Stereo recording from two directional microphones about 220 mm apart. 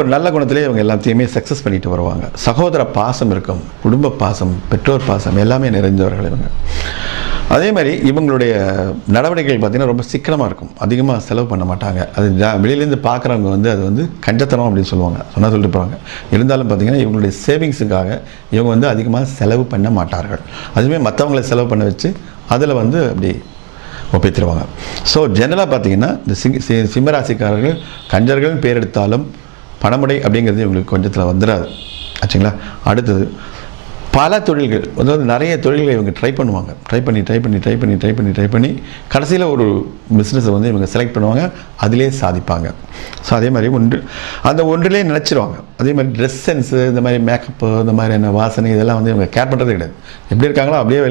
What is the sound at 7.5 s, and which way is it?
Speech, 10° right (ahead or behind).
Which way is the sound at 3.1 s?
10° right (ahead or behind).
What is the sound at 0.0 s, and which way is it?
Speech, 10° right (ahead or behind).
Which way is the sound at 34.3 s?
10° right (ahead or behind).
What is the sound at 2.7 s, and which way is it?
Speech, 25° right (ahead or behind).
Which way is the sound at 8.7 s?
25° right (ahead or behind).